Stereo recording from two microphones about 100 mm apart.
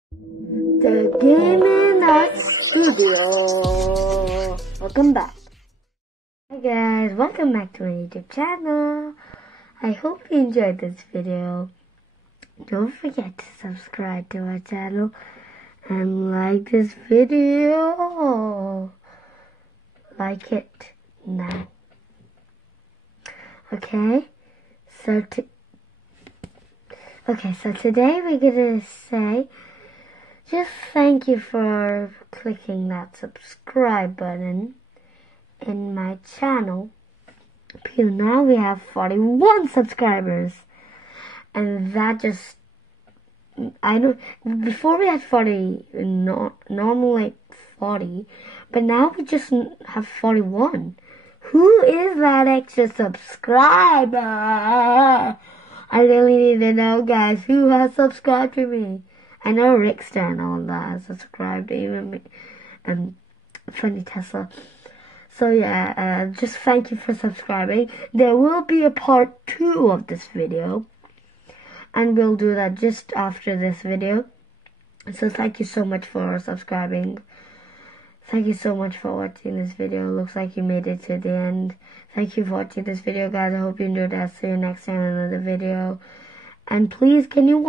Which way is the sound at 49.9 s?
50° left (ahead or behind).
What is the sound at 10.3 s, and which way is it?
A woman's voice, 5° left (ahead or behind).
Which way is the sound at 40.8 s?
55° left (ahead or behind).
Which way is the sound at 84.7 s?
55° left (ahead or behind).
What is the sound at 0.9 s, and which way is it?
Speech, 55° left (ahead or behind).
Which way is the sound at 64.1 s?
35° left (ahead or behind).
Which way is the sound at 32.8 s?
10° left (ahead or behind).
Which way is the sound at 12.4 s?
50° left (ahead or behind).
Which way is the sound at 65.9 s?
50° left (ahead or behind).